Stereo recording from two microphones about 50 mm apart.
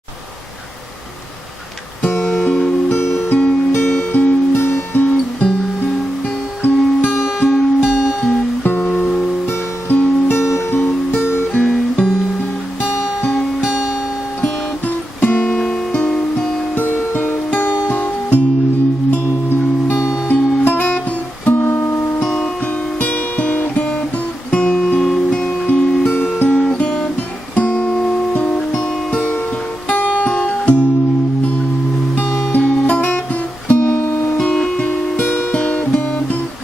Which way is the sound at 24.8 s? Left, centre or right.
Centre.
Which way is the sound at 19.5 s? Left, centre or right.
Left.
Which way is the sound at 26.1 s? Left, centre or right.
Left.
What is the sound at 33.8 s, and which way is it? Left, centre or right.
Music, left.